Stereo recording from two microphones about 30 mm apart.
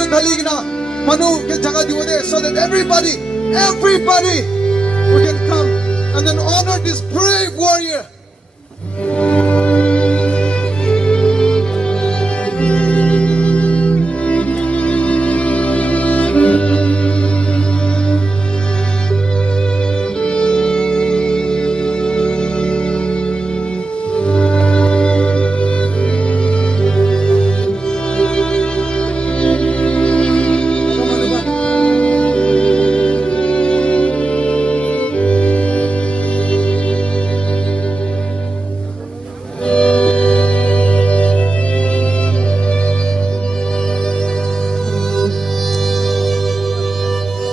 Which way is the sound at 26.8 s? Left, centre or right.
Left.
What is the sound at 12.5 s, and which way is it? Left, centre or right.
Music, left.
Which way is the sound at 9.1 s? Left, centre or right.
Left.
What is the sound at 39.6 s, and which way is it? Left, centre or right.
Music, left.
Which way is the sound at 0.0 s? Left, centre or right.
Left.